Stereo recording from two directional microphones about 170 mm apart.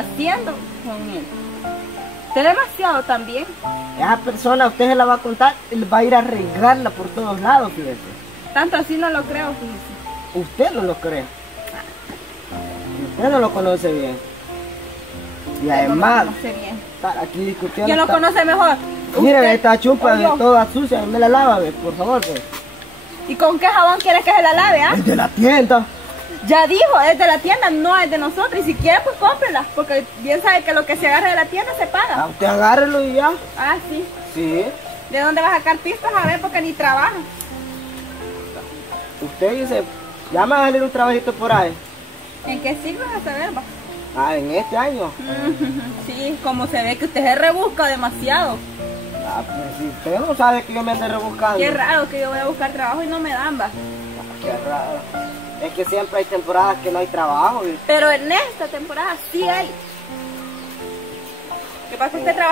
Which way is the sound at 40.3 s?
5° left (ahead or behind).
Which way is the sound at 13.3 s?
5° left (ahead or behind).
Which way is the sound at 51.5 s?
15° right (ahead or behind).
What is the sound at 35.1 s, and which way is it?
A woman's voice, 15° right (ahead or behind).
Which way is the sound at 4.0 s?
10° left (ahead or behind).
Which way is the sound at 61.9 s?
10° right (ahead or behind).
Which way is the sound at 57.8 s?
15° right (ahead or behind).